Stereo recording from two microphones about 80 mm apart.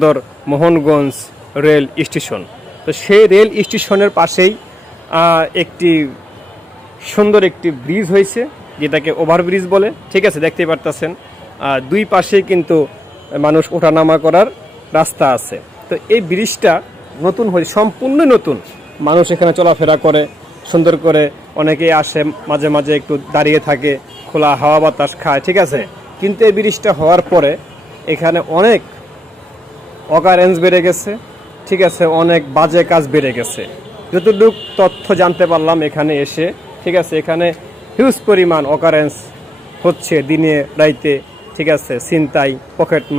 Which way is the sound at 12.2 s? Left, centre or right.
Centre.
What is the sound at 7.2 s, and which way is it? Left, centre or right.
Speech, centre.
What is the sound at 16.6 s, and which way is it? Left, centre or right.
Speech, centre.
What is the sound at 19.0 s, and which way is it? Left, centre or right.
A man's voice, right.